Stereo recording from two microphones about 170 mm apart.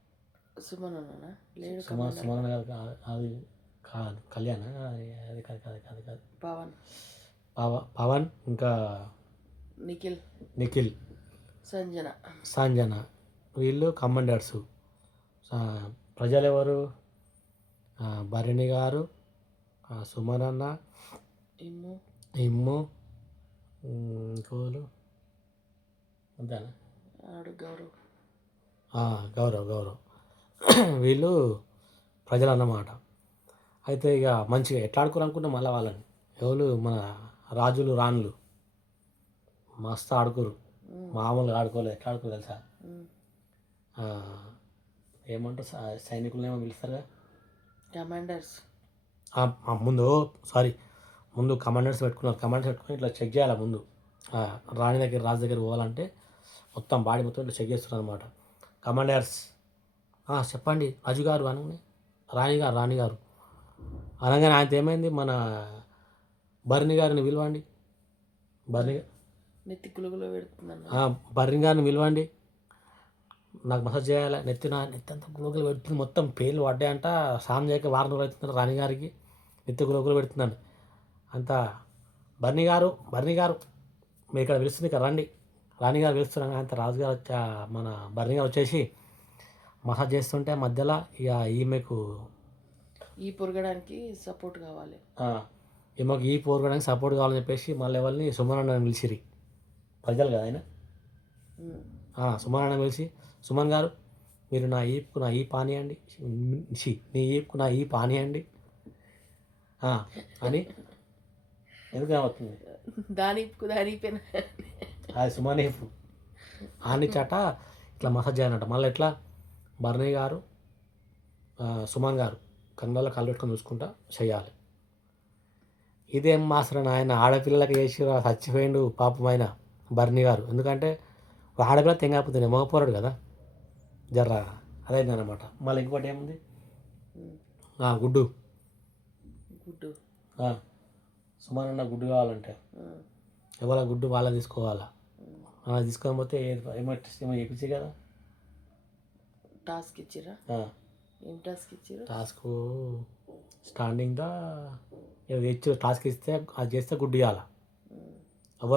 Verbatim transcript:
సుమన్ అన్న లేడు. సుమన్ సుమన్ అది కళ్యాణ్ అది కాదు కాదు కాదు కాదు పవన్ పవన్ పవన్ ఇంకా నిఖిల్ నిఖిల్ సంజన సంజన వీళ్ళు కమాండర్స్. ప్రజలు ఎవరు? భరణి గారు, సుమన్ అన్న, ఇమ్ము ఇమ్ము ఇంకోలు అంతేనా? గౌరవ్ గౌరవ్ గౌరవ్ వీళ్ళు ప్రజలు అన్నమాట. అయితే ఇక మంచిగా ఎట్లా ఆడుకోరనుకున్నాం మళ్ళీ వాళ్ళని ఎవరు మన రాజులు రాణులు మస్తు ఆడుకోరు, మామూలుగా ఆడుకోలేదు. ఎట్లా ఆడుకోరు తెలుసా? ఏమంటారు సైనికులను ఏమో పిలుస్తారుగా కమాండర్స్. ముందు సారీ ముందు కమాండర్స్ పెట్టుకున్నారు. కమాండర్స్ పెట్టుకుని ఇట్లా చెక్ చేయాలి ముందు. రాణి దగ్గర రాజు దగ్గర పోవాలంటే మొత్తం బాడీ మొత్తం ఇట్లా చెక్ చేస్తున్నారు అనమాట. కమాండర్స్ చెప్పండి రాజుగారు అనగానే రాణిగారు రాణిగారు అనగానే ఆయనతో ఏమైంది, మన భరణి గారిని పిలవండి, భరణి నెత్తి కులుగులో పెడుతున్నాను, భరణి గారిని పిలవండి, నాకు మసాజ్ చేయాలి, నెత్తి నా నెత్తి అంతా గులగులు పెడుతుంది, మొత్తం పేర్లు పడ్డాయంట, సాయం చేయక వారం రోజులు అవుతున్నారు రాణి గారికి, నెత్తి గులగులు పెడుతున్నాను అంతా. భరణి గారు భరణి గారు మీరు ఇక్కడ పిలుస్తుంది ఇక్కడ రండి, రాణి గారు పిలుస్తున్నాను. అంత రాజుగారు వచ్చా మన భరణి గారు వచ్చేసి మసాజ్ చేస్తుంటే మధ్యలో ఇక ఈమెకు ఈ పొరగడానికి సపోర్ట్ కావాలి, ఈమెకు ఈ పొరగడానికి సపోర్ట్ కావాలని చెప్పేసి మళ్ళీ ఎవరిని సుమన్ అన్న పిలిచిరి. ప్రజలు కదా ఆయన. సుమన్ అన్న పిలిచి, సుమన్ గారు మీరు నా ఈపుకు నా ఈ పానీయండి, నీ ఈపుకు నా ఈ పానీయండి అని ఎందుకు అవుతుంది దాని దాని అది సుమన్ ఈపు ఆని చాట ఇట్లా మసాజ్ చేయాలంట. మళ్ళీ ఎట్లా భరణి గారు సుమన్ గారు కళ్ళలో కళ్ళు పెట్టుకొని చూసుకుంటా చేయాలి. ఇదేం మాసరం ఆయన ఆడపిల్లలకి చేసి చచ్చిపోయిండు పాపం ఆయన భరణి గారు. ఎందుకంటే ఆడపిల్ల తెంగకపోతుంది మగపోరాడు కదా జర్రా అదైంది అనమాట. మళ్ళీ ఇంకోటి ఏముంది గుడ్డు గుడ్డు సుమారు అన్న గుడ్డు కావాలంటే ఎవరి గుడ్డు వాళ్ళ తీసుకోవాలా, అలా తీసుకోకపోతే ఏమో ఏమో చెప్పించి కదా టాస్క్ ఇచ్చిరా. ఏం టాస్క్ ఇచ్చారు? టాస్క్ స్టాండింగ్ దా ఇచ్చి టాస్క్ ఇస్తే అది చేస్తే గుడ్డు ఇవ్వాలి.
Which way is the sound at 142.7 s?
5° right (ahead or behind).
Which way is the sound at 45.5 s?
15° left (ahead or behind).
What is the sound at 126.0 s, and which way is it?
Speech, 20° left (ahead or behind).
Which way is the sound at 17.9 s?
25° left (ahead or behind).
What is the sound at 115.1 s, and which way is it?
Speech, 20° left (ahead or behind).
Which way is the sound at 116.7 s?
25° left (ahead or behind).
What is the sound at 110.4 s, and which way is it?
Speech, 20° left (ahead or behind).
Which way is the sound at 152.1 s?
25° left (ahead or behind).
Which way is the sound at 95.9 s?
25° left (ahead or behind).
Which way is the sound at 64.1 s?
20° left (ahead or behind).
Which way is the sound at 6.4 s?
10° right (ahead or behind).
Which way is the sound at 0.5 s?
10° right (ahead or behind).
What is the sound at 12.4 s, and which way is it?
Speech, 25° left (ahead or behind).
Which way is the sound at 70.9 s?
25° left (ahead or behind).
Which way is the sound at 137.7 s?
25° left (ahead or behind).